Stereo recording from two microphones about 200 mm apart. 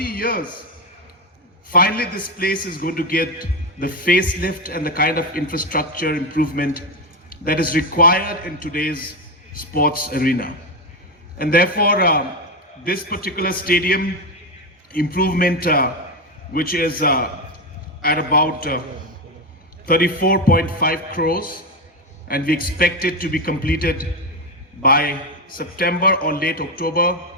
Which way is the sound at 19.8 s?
50° left (ahead or behind).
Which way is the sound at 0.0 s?
45° left (ahead or behind).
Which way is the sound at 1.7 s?
45° left (ahead or behind).